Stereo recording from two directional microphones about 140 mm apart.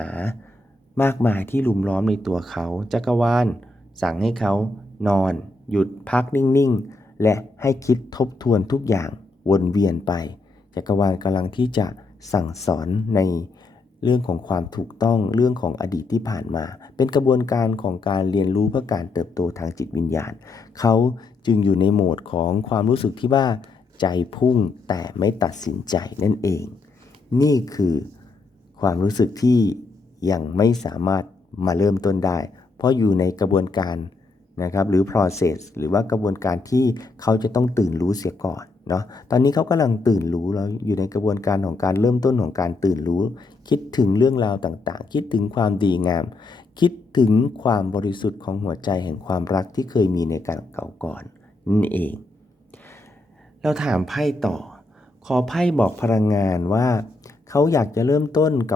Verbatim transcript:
มากมายที่ลุมล้อมในตัวเขาจักรวาลสั่งให้เขานอนหยุดพักนิ่งๆและให้คิดทบทวนทุกอย่างวนเวียนไปจักรวาลกำลังที่จะสั่งสอนในเรื่องของความถูกต้องเรื่องของอดีตที่ผ่านมาเป็นกระบวนการของการเรียนรู้เพื่อการเติบโตทางจิตวิญญาณเขาจึงอยู่ในโหมดของความรู้สึกที่ว่าใจพุ่งแต่ไม่ตัดสินใจนั่นเองนี่คือความรู้สึกที่ยังไม่สามารถมาเริ่มต้นได้เพราะอยู่ในกระบวนการนะครับหรือ process หรือว่ากระบวนการที่เขาจะต้องตื่นรู้เสียก่อนเนาะตอนนี้เขากำลังตื่นรู้แล้วอยู่ในกระบวนการของการเริ่มต้นของการตื่นรู้คิดถึงเรื่องราวต่างๆคิดถึงความดีงามคิดถึงความบริสุทธิ์ของหัวใจแห่งความรักที่เคยมีในการเก่าก่อนนั่นเองเราถามไพ่ต่อขอไพ่บอกพลังงานว่าเขาอยากจะเริ่มต้นกับ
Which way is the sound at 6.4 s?
20° left (ahead or behind).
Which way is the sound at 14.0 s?
35° left (ahead or behind).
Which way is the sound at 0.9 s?
15° left (ahead or behind).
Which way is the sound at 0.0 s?
10° left (ahead or behind).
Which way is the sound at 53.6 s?
5° right (ahead or behind).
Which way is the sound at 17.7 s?
40° left (ahead or behind).